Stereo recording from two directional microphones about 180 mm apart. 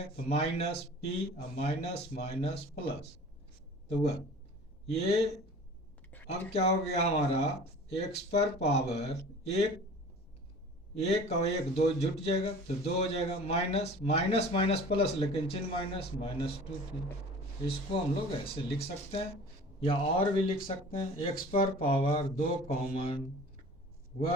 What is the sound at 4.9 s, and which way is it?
Speech, 35° left (ahead or behind).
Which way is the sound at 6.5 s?
35° left (ahead or behind).